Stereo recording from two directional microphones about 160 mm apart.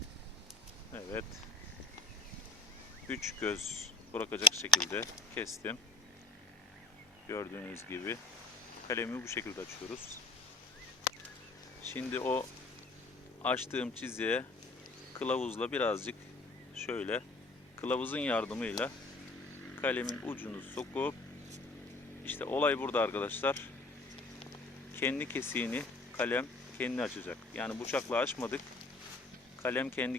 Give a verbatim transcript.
Evet. Üç göz bırakacak şekilde kestim. Gördüğünüz gibi kalemi bu şekilde açıyoruz. Şimdi o açtığım çizgiye kılavuzla birazcık şöyle kılavuzun yardımıyla kalemin ucunu sokup, işte olay burada arkadaşlar. Kendi kesiğini kalem kendi açacak. Yani bıçakla açmadık. Kalem kendi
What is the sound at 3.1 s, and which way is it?
Speech, 15° left (ahead or behind).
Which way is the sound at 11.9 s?
15° left (ahead or behind).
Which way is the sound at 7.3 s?
15° left (ahead or behind).